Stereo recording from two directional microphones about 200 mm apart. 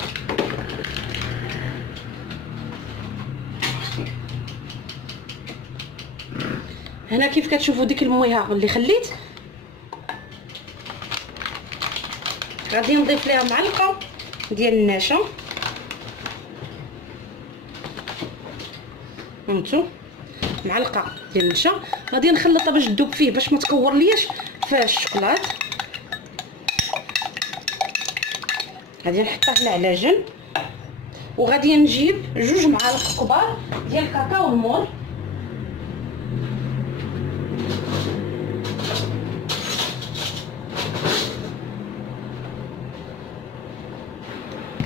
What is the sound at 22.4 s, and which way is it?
Speech, 45° right (ahead or behind).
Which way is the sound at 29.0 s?
50° right (ahead or behind).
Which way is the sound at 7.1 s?
40° right (ahead or behind).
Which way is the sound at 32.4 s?
30° right (ahead or behind).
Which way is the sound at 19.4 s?
45° right (ahead or behind).